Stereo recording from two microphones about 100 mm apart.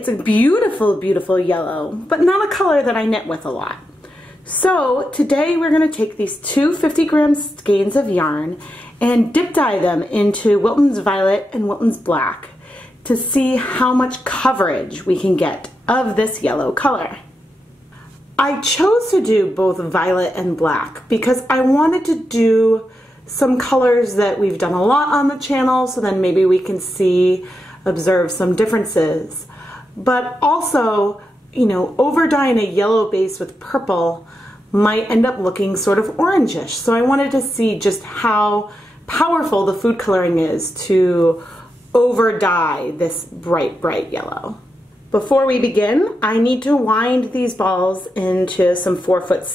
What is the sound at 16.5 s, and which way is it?
A woman's voice, 15° left (ahead or behind).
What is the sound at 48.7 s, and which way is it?
A woman's voice, 50° left (ahead or behind).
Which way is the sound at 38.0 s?
25° left (ahead or behind).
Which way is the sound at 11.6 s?
20° left (ahead or behind).